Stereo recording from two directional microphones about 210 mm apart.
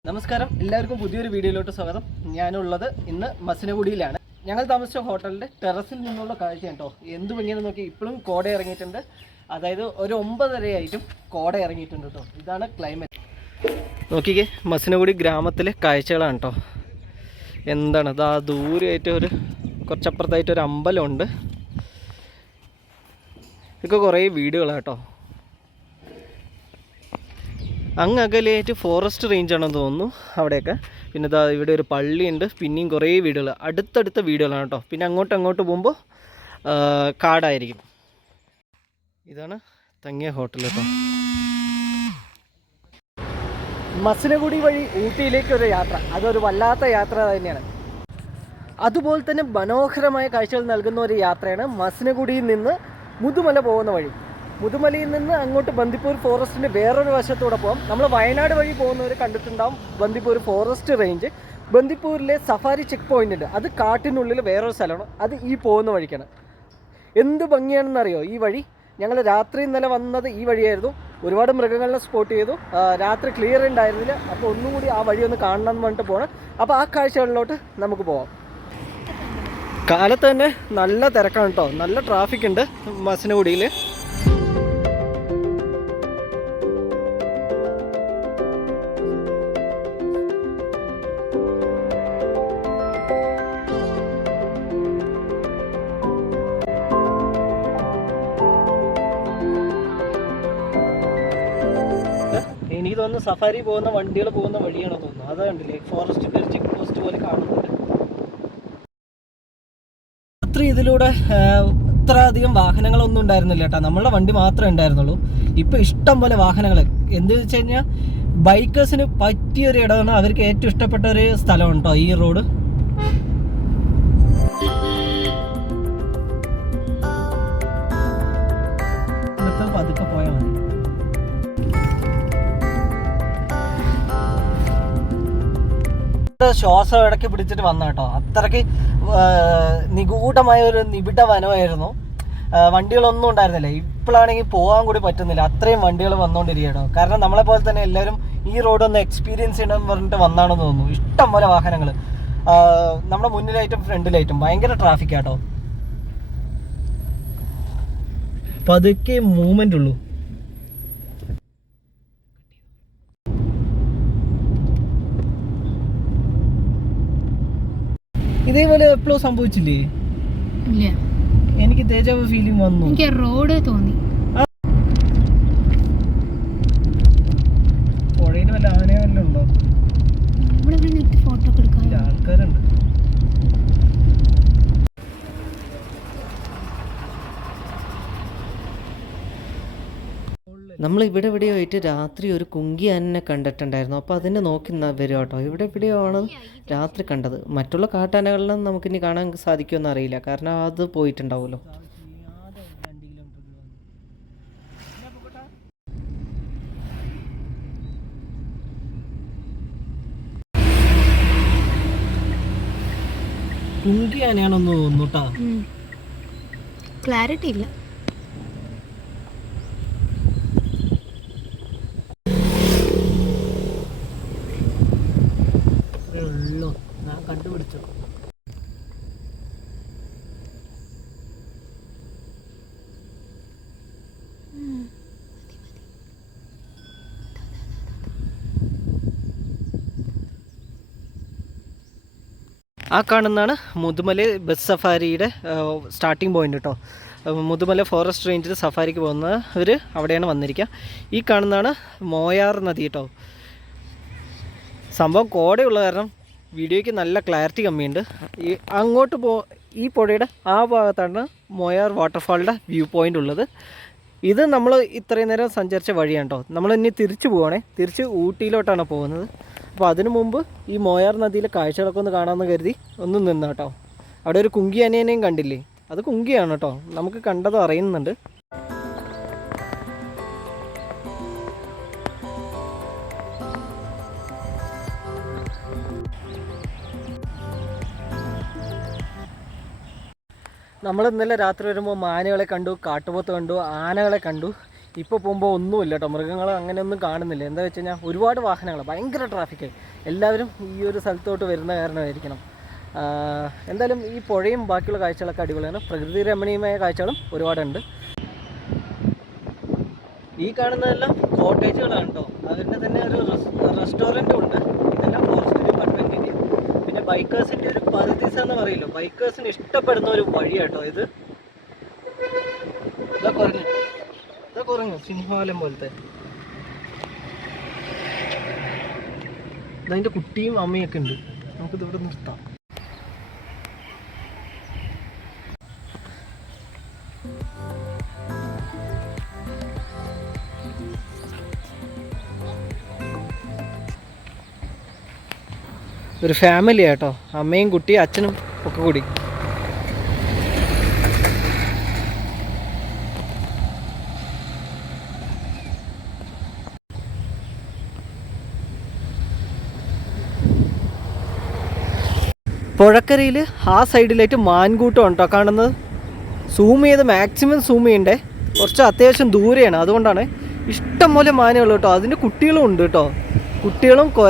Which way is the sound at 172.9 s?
Centre (ahead or behind).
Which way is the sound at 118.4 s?
30° left (ahead or behind).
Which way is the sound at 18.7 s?
15° right (ahead or behind).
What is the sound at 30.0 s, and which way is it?
Speech, 15° right (ahead or behind).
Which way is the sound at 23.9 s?
15° right (ahead or behind).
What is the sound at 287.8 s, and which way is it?
Music, centre (ahead or behind).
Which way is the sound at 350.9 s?
55° right (ahead or behind).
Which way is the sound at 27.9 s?
Centre (ahead or behind).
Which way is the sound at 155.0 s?
45° left (ahead or behind).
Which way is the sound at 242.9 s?
Centre (ahead or behind).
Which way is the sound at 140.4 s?
10° left (ahead or behind).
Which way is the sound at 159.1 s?
35° left (ahead or behind).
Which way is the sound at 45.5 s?
10° right (ahead or behind).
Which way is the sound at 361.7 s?
15° right (ahead or behind).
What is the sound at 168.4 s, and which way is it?
Speech, 25° left (ahead or behind).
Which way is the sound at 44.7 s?
40° left (ahead or behind).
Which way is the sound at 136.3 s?
Centre (ahead or behind).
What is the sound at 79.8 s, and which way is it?
Speech, 5° left (ahead or behind).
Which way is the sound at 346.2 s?
5° left (ahead or behind).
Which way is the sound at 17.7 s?
5° left (ahead or behind).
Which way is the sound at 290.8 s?
5° right (ahead or behind).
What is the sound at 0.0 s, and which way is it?
Speech, centre (ahead or behind).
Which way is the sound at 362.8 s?
Centre (ahead or behind).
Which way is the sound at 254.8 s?
5° left (ahead or behind).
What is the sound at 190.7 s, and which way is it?
Speech, 55° left (ahead or behind).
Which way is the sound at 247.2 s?
Centre (ahead or behind).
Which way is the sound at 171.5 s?
25° left (ahead or behind).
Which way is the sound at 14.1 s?
Centre (ahead or behind).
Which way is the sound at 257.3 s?
Centre (ahead or behind).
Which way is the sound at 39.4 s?
Centre (ahead or behind).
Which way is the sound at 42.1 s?
25° right (ahead or behind).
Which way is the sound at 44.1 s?
5° right (ahead or behind).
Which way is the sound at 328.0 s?
45° left (ahead or behind).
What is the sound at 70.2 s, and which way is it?
Speech, 10° right (ahead or behind).